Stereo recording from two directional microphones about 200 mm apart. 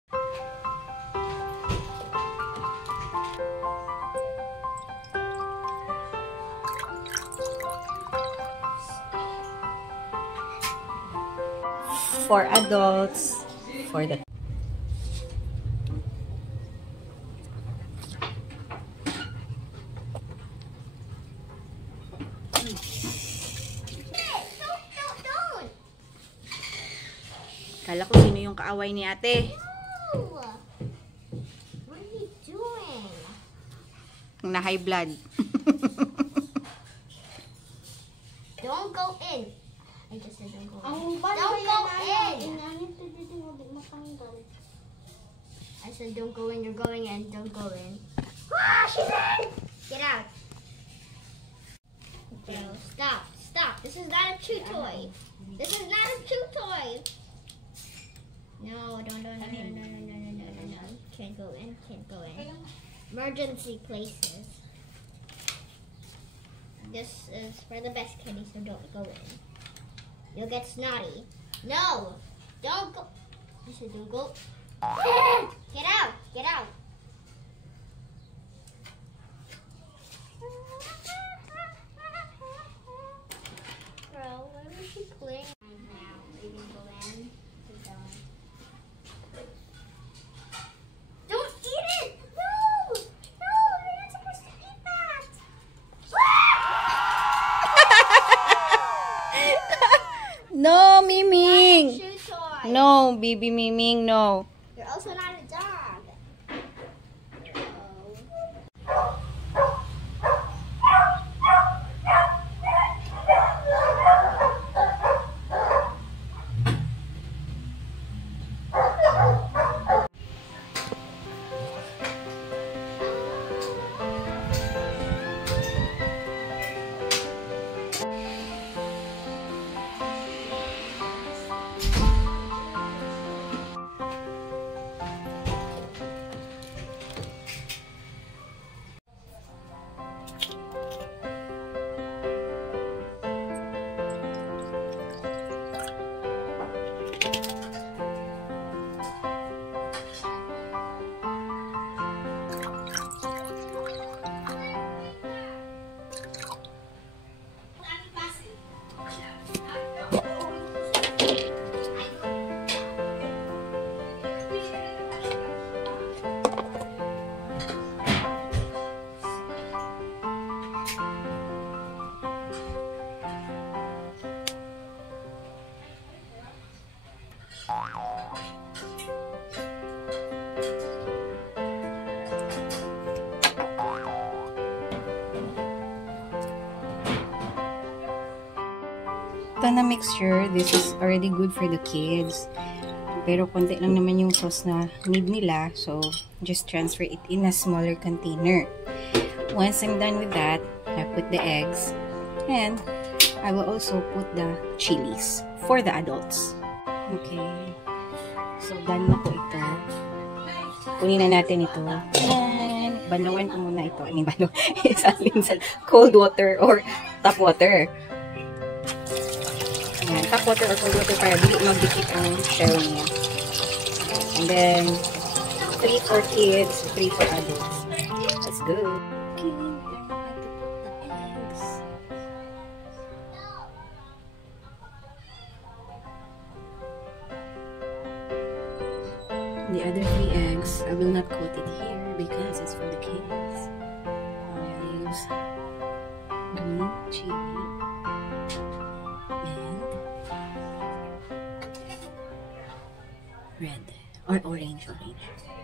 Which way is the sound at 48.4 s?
15° right (ahead or behind).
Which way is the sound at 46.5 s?
10° right (ahead or behind).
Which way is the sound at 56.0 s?
30° right (ahead or behind).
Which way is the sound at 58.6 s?
35° right (ahead or behind).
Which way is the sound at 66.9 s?
30° right (ahead or behind).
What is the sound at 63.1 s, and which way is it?
A child's voice, 30° right (ahead or behind).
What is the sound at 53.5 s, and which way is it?
A child's voice, 30° right (ahead or behind).